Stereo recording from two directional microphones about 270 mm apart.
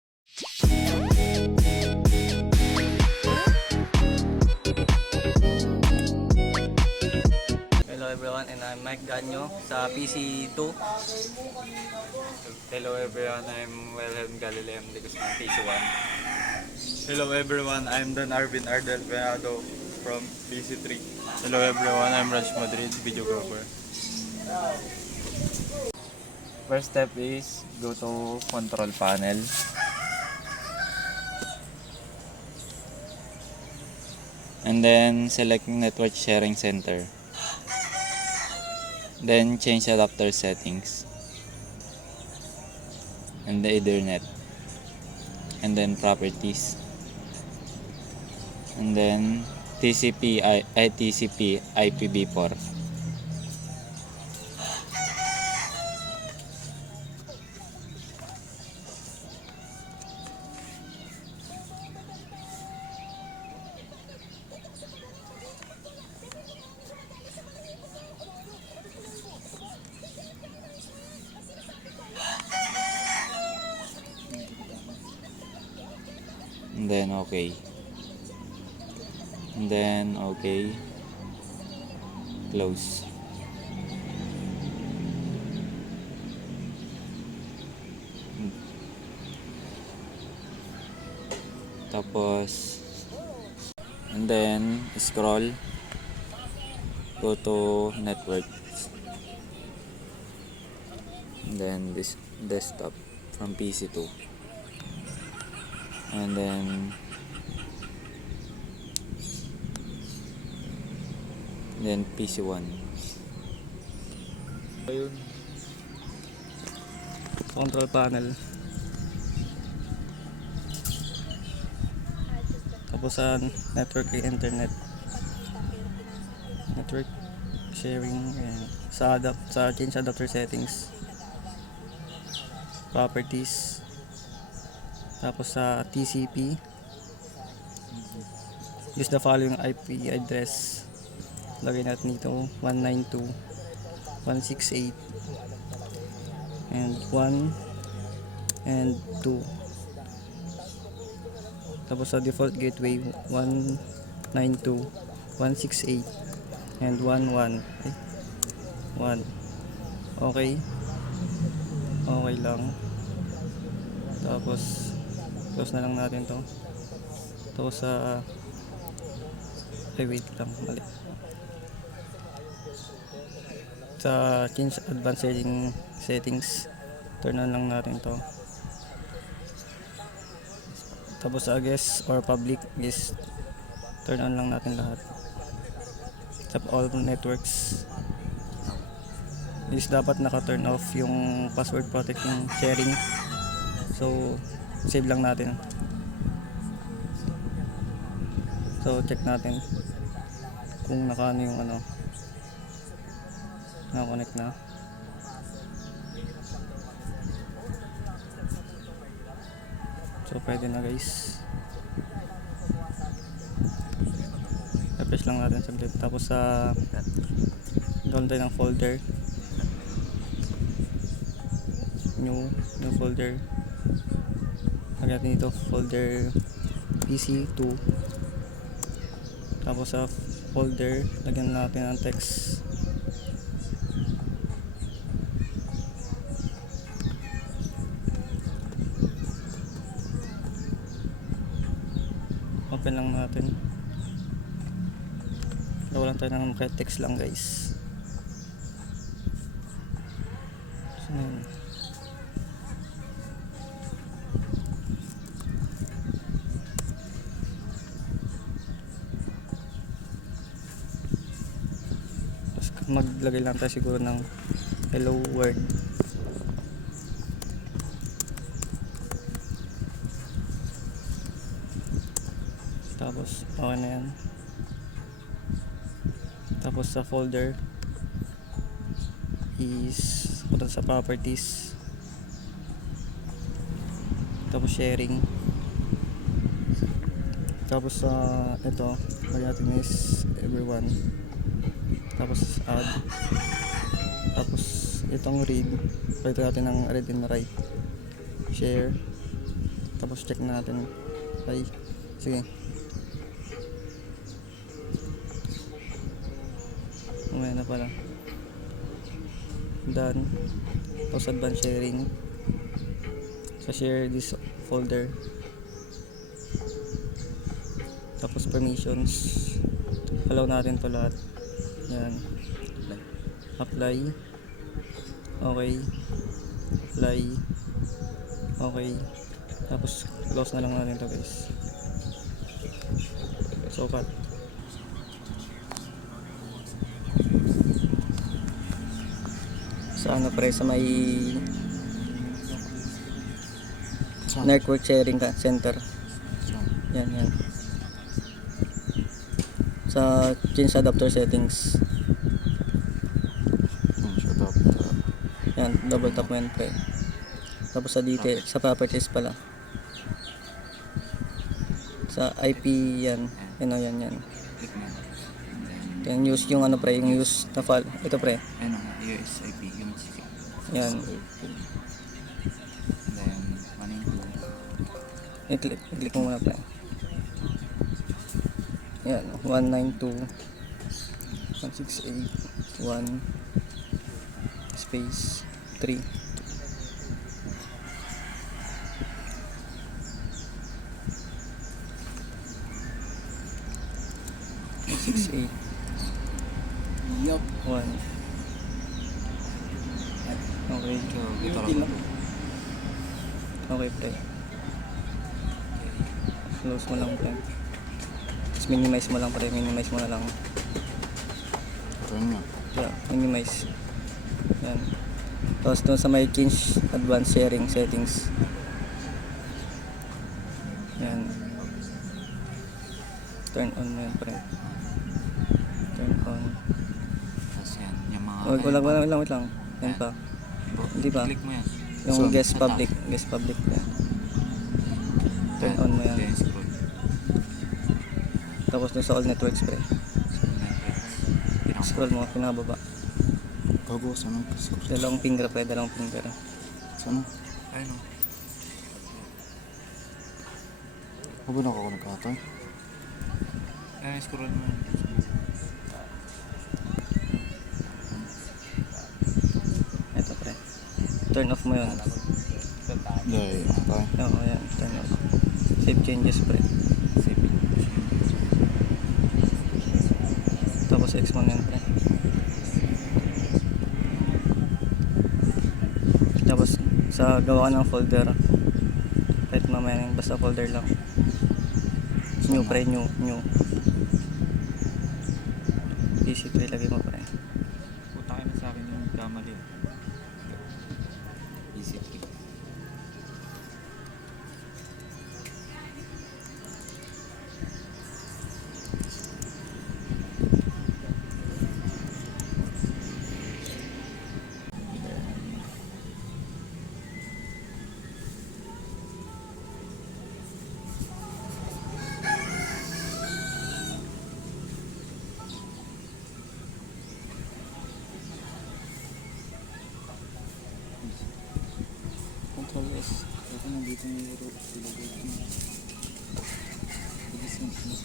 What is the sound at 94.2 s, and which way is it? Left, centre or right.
Speech, centre.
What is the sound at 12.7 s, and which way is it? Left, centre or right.
Speech, centre.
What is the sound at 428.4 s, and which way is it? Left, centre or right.
Speech, centre.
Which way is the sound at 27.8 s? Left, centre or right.
Centre.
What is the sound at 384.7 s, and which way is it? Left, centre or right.
Music, centre.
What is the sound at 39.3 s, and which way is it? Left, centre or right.
Speech, right.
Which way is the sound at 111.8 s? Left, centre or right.
Centre.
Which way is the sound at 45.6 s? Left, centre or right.
Right.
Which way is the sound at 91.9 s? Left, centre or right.
Right.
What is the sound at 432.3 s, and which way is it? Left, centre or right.
Speech, centre.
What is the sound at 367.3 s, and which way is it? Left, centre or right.
Speech, centre.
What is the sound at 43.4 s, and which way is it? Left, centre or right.
Speech, right.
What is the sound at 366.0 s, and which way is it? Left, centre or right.
Speech, centre.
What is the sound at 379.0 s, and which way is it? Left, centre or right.
Speech, centre.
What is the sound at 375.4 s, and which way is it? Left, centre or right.
Speech, centre.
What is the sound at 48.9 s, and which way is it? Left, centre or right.
Speech, right.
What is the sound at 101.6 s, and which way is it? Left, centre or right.
Speech, centre.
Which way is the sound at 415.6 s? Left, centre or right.
Centre.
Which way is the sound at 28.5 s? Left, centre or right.
Centre.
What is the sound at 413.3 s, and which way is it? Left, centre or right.
Speech, centre.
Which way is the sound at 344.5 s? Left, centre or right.
Centre.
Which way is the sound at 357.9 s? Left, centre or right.
Centre.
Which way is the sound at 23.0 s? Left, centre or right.
Centre.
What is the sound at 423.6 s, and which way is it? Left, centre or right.
Speech, centre.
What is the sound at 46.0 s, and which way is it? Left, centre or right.
Speech, right.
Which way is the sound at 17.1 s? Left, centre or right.
Centre.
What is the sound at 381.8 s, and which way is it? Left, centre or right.
Speech, centre.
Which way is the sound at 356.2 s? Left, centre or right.
Centre.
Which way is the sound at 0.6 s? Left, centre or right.
Centre.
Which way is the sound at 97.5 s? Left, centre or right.
Centre.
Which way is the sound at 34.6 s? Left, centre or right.
Right.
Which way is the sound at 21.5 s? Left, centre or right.
Centre.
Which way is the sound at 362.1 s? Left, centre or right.
Centre.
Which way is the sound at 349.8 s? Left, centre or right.
Centre.